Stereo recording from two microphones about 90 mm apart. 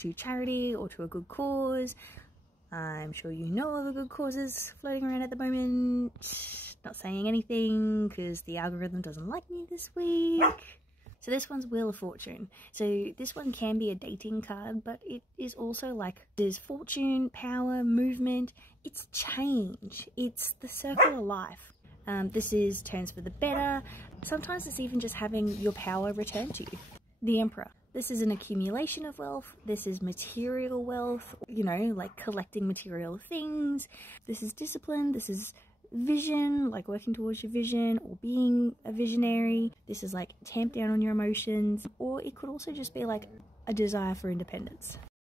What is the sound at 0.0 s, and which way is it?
Speech, 25° left (ahead or behind).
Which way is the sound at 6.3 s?
20° left (ahead or behind).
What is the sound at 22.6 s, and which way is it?
A woman's voice, 20° left (ahead or behind).